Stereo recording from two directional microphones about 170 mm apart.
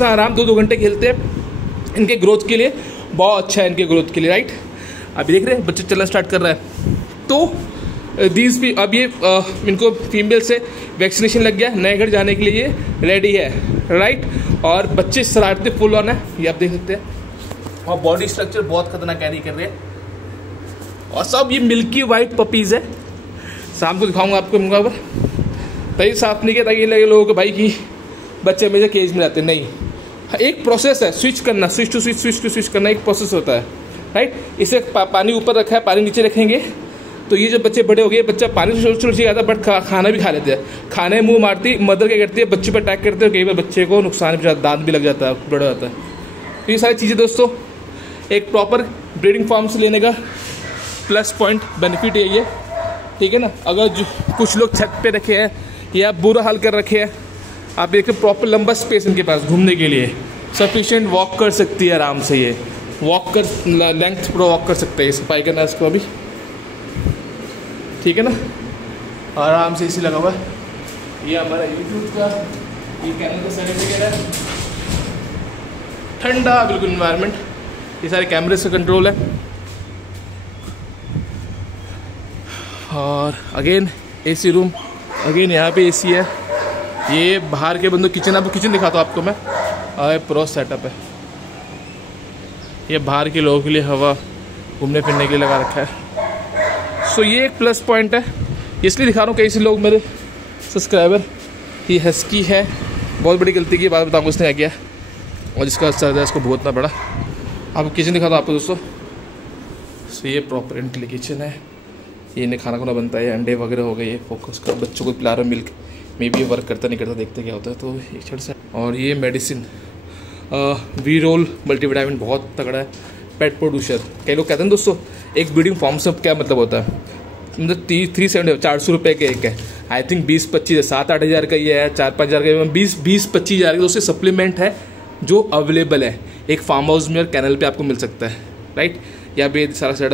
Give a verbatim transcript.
आराम दो दो घंटे खेलते हैं, इनके ग्रोथ के लिए बहुत अच्छा है, इनके ग्रोथ के लिए, राइट। अभी देख रहे हैं बच्चा चलना स्टार्ट कर रहा है। तो दीज भी अब ये आ, इनको फीमेल से वैक्सीनेशन लग गया, नए घर जाने के लिए ये रेडी है, राइट। और बच्चे शरारते फुल ऑन है, ये आप देख सकते हैं। और बॉडी स्ट्रक्चर बहुत खतरनाक कैरी कर रहे हैं। और सब ये मिल्की वाइट पपीज़ है। शाम को दिखाऊंगा आपको मुकाबला, तभी साफ नहीं किया ताकि ये लगे लोगों को भाई कि बच्चे मेरे केज में रहते, नहीं। एक प्रोसेस है स्विच करना, switch to switch switch to switch करना एक प्रोसेस होता है, राइट। इसे पा, पानी ऊपर रखा है, पानी नीचे रखेंगे तो ये जो बच्चे बड़े हो गए, बच्चा पानी से छोटे छोटे आता है बट खा, खाना भी खा लेते हैं। खाने मुंह मारती मदर क्या करती है, बच्चे पर अटैक करते हैं, कई बार बच्चे को नुकसान भी जाता, दांत भी लग जाता है, बड़ा जाता है। तो ये सारी चीज़ें दोस्तों एक प्रॉपर ब्रीडिंग फार्म से लेने का प्लस पॉइंट बेनिफिट है ये, ठीक है ना। अगर जो कुछ लोग छत पे रखे हैं या बुरा हाल कर रखे हैं, आप देखिए प्रॉपर लंबा स्पेस इनके पास घूमने के लिए सफिशिएंट, वॉक कर सकती है आराम से, ये वॉक कर लेंथ पूरा वॉक कर सकते हैं। सफाई करना है इसको अभी, ठीक है ना, आराम से इसी लगा हुआ है। ये हमारा यूट्यूब का ये कैमरे का सर्टिफिकेट है, ठंडा बिल्कुल इन्वायरमेंट, ये सारे कैमरे से कंट्रोल है। और अगेन एसी रूम, अगेन यहाँ पे एसी है। ये बाहर के बंदों किचन, अब किचन दिखाता हूँ आपको मैं, और प्रो सेटअप है। ये बाहर के लोगों के लिए हवा घूमने फिरने के लिए लगा रखा है। सो so, ये एक प्लस पॉइंट है, इसलिए दिखा रहा हूँ। कई से लोग मेरे सब्सक्राइबर ये हस्की है, बहुत बड़ी गलती की बात बताऊँगा उसने क्या किया और जिसका असर है उसको भुगतना पड़ा। आपको किचन दिखाता हूँ आपको दोस्तों। सो so, ये प्रॉपर इनके लिए किचन है, ये इन्हें खाना खुना बनता है, अंडे वगैरह हो गए, ये फोकस का बच्चों को पिला रहा मिल्क, मे बी वर्क करता नहीं करता, देखते क्या होता है। तो एक छड़ से, और ये मेडिसिन वी रोल मल्टीविटामिन बहुत तगड़ा है, पेट प्रोड्यूसर। कई लोग कहते हैं दोस्तों एक ब्रीडिंग फार्म से क्या मतलब होता है, मतलब ती थ्री सेवेंटी चार सौ रुपये के एक है, आई थिंक बीस पच्चीस सात आठ हज़ार का ये है, चार पाँच हज़ार का, बीस बीस पच्चीस हज़ार का दोस्तों सप्लीमेंट है जो अवेलेबल है एक फार्म हाउस में और कैनल पे आपको मिल सकता है, राइट। या भी सारा सेटअप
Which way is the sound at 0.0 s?
10° left (ahead or behind).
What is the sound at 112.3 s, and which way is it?
A man's voice, 5° left (ahead or behind).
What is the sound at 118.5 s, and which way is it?
A man's voice, centre (ahead or behind).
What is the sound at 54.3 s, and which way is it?
A man's voice, 20° left (ahead or behind).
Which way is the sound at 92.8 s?
5° left (ahead or behind).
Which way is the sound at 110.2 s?
Centre (ahead or behind).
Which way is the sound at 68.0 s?
20° left (ahead or behind).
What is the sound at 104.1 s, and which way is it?
Speech, 5° left (ahead or behind).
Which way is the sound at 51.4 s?
35° left (ahead or behind).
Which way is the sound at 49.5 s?
40° left (ahead or behind).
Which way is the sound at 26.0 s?
5° left (ahead or behind).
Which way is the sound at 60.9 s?
20° left (ahead or behind).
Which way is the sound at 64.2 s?
25° left (ahead or behind).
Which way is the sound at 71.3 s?
10° right (ahead or behind).